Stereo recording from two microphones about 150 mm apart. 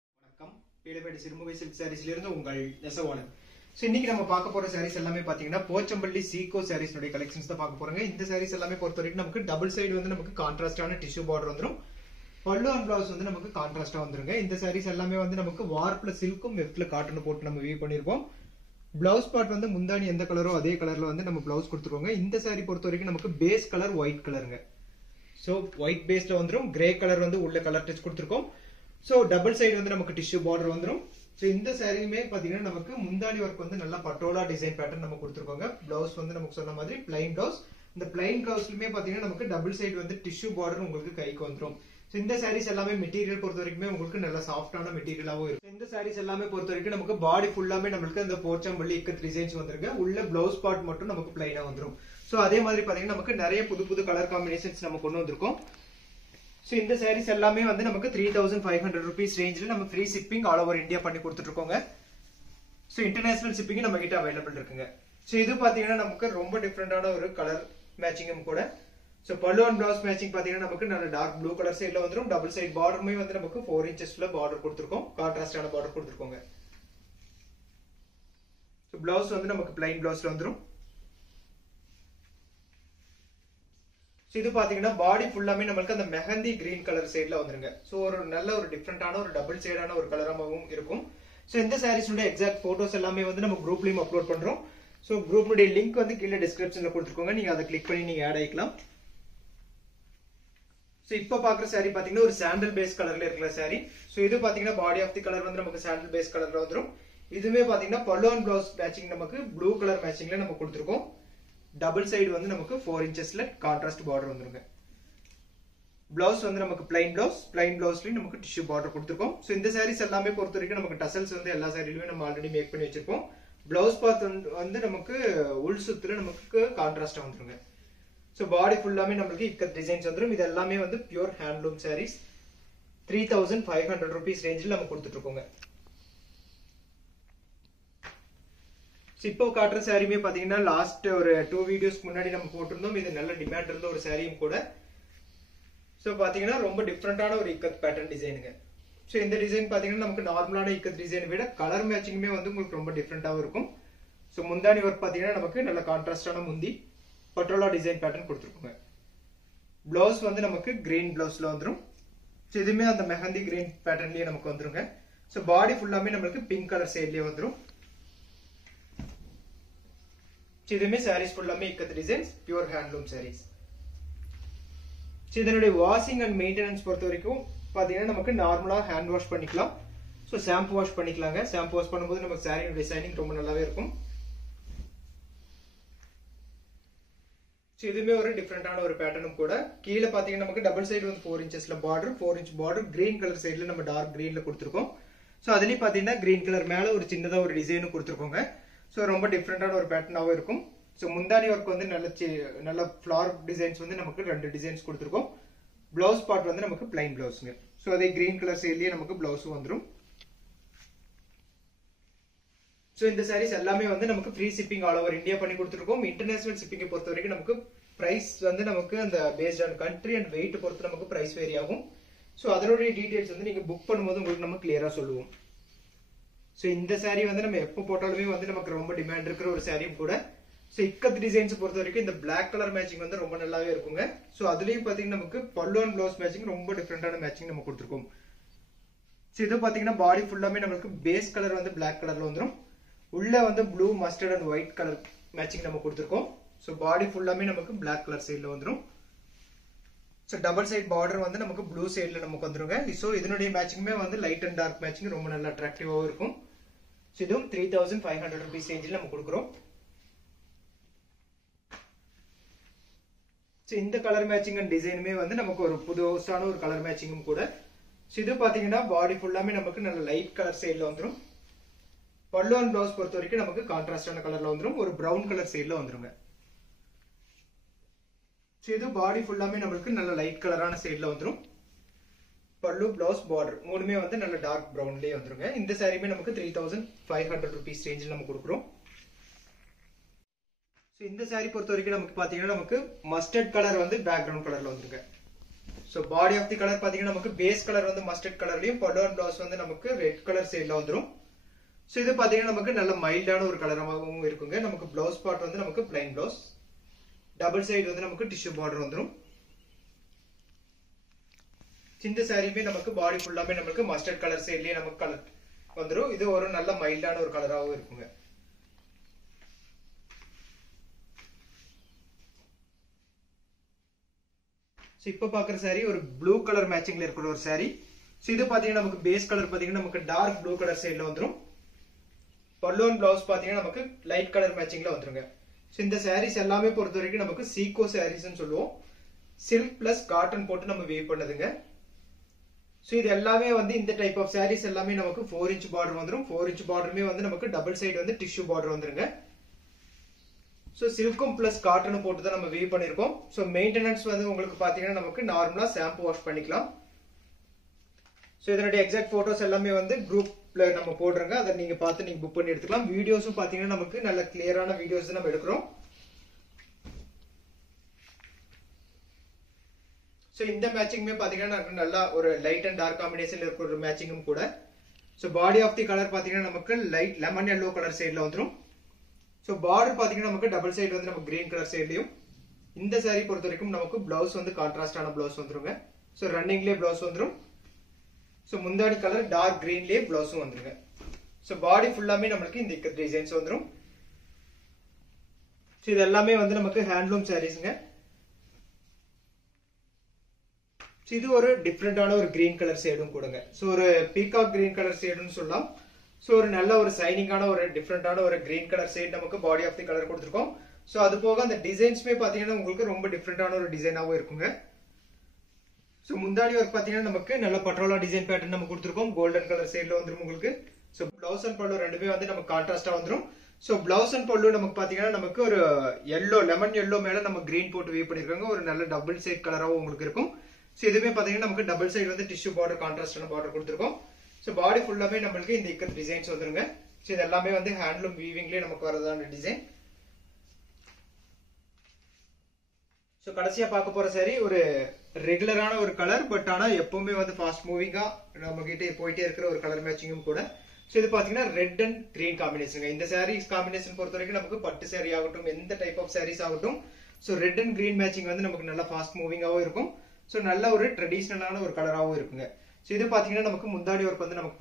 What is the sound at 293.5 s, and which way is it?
Speech, 5° right (ahead or behind).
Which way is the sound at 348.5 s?
Centre (ahead or behind).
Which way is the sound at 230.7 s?
5° right (ahead or behind).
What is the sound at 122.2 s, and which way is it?
Speech, centre (ahead or behind).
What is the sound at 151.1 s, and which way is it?
Speech, 10° left (ahead or behind).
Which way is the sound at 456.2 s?
5° right (ahead or behind).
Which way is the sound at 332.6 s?
10° right (ahead or behind).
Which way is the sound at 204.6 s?
10° left (ahead or behind).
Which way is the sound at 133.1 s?
Centre (ahead or behind).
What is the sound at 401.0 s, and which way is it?
A man's voice, 15° right (ahead or behind).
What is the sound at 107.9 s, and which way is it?
Speech, 5° right (ahead or behind).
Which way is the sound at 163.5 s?
5° left (ahead or behind).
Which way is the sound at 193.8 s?
10° left (ahead or behind).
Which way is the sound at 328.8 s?
20° right (ahead or behind).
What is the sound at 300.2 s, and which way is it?
Speech, centre (ahead or behind).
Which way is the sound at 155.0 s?
Centre (ahead or behind).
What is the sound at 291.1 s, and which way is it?
A man's voice, 10° right (ahead or behind).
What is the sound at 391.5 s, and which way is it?
A man's voice, 5° right (ahead or behind).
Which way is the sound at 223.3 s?
Centre (ahead or behind).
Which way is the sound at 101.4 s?
Centre (ahead or behind).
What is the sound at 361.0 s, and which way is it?
Speech, 10° right (ahead or behind).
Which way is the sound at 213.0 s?
5° right (ahead or behind).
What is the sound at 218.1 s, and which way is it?
A man's voice, centre (ahead or behind).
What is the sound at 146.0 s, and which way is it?
A man's voice, centre (ahead or behind).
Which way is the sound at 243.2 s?
30° left (ahead or behind).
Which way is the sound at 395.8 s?
10° right (ahead or behind).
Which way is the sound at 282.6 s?
5° right (ahead or behind).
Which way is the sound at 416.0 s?
5° right (ahead or behind).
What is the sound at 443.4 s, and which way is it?
A man's voice, centre (ahead or behind).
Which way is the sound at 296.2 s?
10° right (ahead or behind).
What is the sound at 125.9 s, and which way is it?
Speech, 5° left (ahead or behind).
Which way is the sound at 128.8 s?
Centre (ahead or behind).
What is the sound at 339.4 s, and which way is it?
Speech, centre (ahead or behind).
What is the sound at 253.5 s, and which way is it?
A man's voice, 25° left (ahead or behind).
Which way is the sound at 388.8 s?
5° right (ahead or behind).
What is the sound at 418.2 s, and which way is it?
Speech, 10° right (ahead or behind).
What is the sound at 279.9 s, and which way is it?
Speech, centre (ahead or behind).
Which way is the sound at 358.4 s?
10° right (ahead or behind).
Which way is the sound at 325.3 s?
10° right (ahead or behind).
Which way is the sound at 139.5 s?
Centre (ahead or behind).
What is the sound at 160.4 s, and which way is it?
Speech, 10° left (ahead or behind).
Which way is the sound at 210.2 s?
5° left (ahead or behind).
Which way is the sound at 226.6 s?
10° right (ahead or behind).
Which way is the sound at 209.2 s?
5° left (ahead or behind).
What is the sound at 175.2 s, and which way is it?
Speech, 5° right (ahead or behind).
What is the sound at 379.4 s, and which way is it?
A man's voice, 15° right (ahead or behind).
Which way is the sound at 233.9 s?
5° left (ahead or behind).